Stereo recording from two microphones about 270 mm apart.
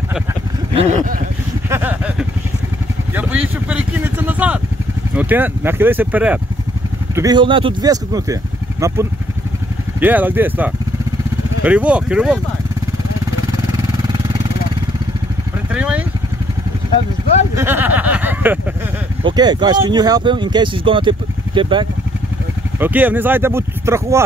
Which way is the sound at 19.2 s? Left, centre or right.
Centre.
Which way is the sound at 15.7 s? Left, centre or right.
Centre.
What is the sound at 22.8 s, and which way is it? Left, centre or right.
Speech, centre.